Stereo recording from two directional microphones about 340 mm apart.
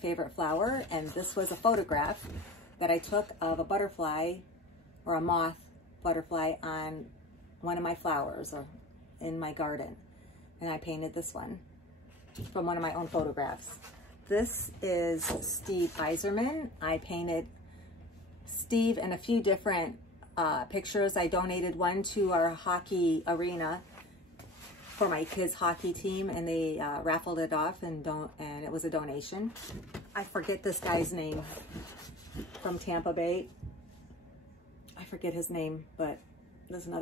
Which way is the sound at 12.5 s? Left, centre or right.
Centre.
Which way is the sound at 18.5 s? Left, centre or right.
Centre.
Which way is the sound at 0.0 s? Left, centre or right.
Centre.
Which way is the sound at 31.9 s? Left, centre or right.
Centre.